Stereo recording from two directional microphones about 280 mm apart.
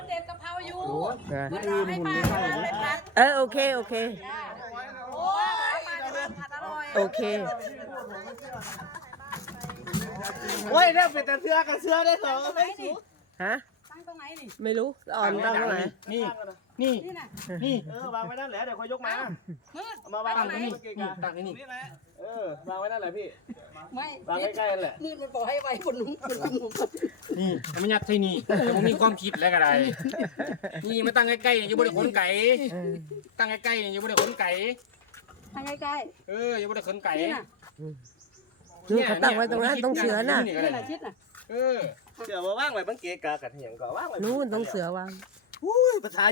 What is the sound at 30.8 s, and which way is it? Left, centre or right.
Speech, left.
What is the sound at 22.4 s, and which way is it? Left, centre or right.
Speech, centre.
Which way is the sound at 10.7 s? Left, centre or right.
Centre.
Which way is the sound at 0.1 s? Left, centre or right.
Centre.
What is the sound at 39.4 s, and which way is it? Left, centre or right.
Speech, centre.